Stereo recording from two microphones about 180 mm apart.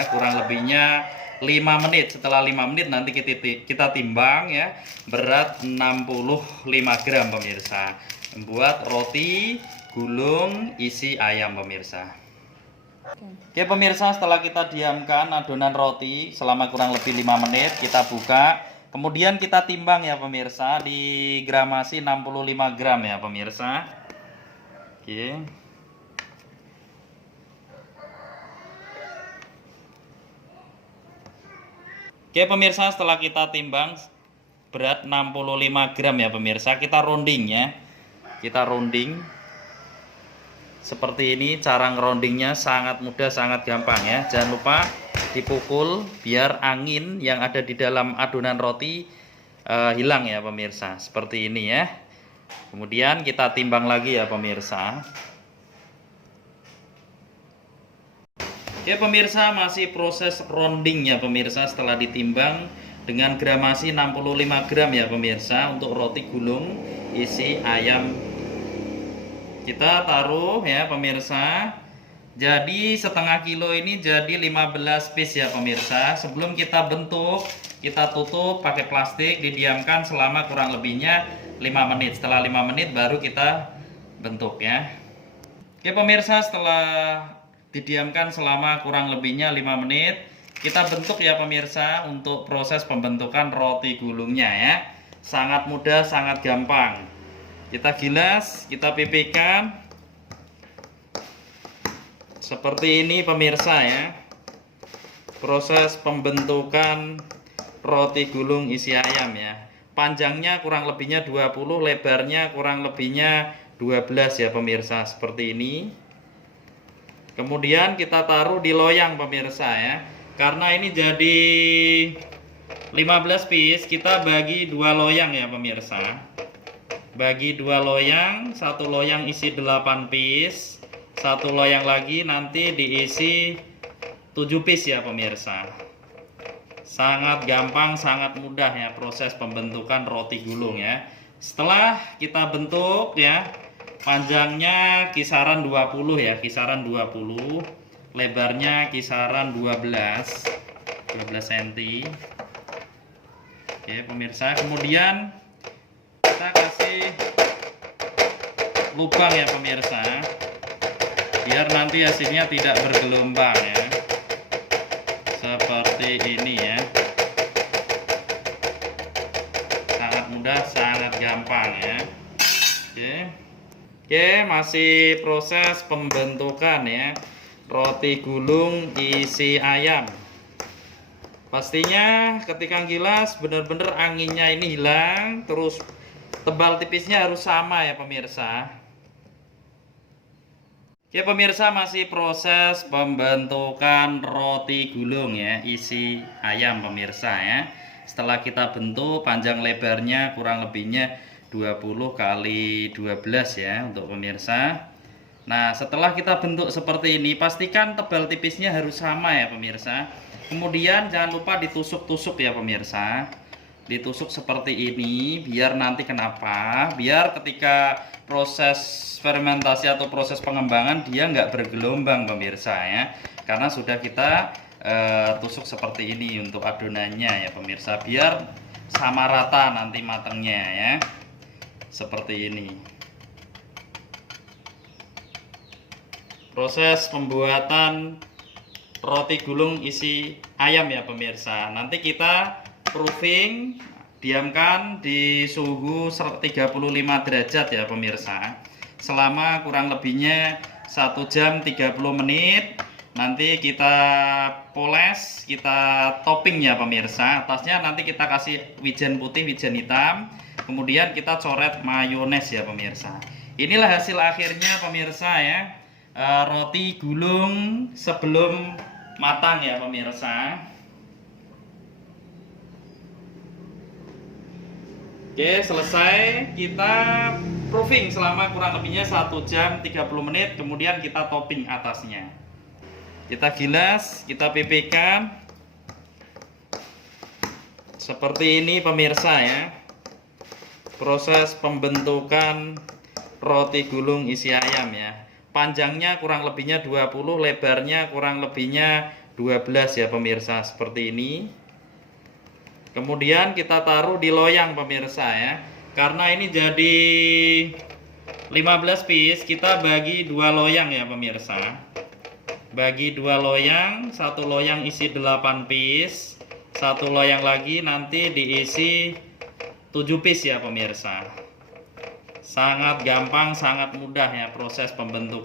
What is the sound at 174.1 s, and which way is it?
Speech, 60° left (ahead or behind).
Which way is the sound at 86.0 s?
70° left (ahead or behind).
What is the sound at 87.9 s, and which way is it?
A man's voice, 75° left (ahead or behind).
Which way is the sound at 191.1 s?
55° left (ahead or behind).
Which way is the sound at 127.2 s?
50° left (ahead or behind).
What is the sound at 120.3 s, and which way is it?
Speech, 50° left (ahead or behind).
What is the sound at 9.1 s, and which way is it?
A man's voice, 55° left (ahead or behind).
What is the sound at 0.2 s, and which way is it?
A man's voice, 60° left (ahead or behind).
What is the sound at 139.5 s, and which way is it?
Speech, 50° left (ahead or behind).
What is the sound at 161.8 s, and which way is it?
Speech, 65° left (ahead or behind).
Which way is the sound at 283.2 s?
55° left (ahead or behind).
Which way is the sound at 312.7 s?
50° left (ahead or behind).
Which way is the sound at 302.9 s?
60° left (ahead or behind).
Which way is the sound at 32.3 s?
35° right (ahead or behind).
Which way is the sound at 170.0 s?
55° left (ahead or behind).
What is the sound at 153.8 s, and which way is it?
Speech, 60° left (ahead or behind).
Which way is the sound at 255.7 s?
55° left (ahead or behind).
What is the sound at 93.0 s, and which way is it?
Speech, 70° left (ahead or behind).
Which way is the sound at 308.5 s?
50° left (ahead or behind).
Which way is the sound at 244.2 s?
50° left (ahead or behind).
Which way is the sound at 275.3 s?
30° left (ahead or behind).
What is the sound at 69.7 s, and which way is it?
Speech, 60° left (ahead or behind).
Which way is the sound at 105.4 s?
60° left (ahead or behind).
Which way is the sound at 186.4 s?
60° left (ahead or behind).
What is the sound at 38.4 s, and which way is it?
Speech, 5° right (ahead or behind).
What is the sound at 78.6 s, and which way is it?
Speech, 60° left (ahead or behind).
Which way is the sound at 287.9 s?
60° left (ahead or behind).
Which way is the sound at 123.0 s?
50° left (ahead or behind).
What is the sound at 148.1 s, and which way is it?
Speech, 50° left (ahead or behind).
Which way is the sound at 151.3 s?
60° left (ahead or behind).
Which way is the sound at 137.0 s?
45° left (ahead or behind).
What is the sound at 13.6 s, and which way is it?
A man's voice, 15° left (ahead or behind).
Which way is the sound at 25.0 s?
15° left (ahead or behind).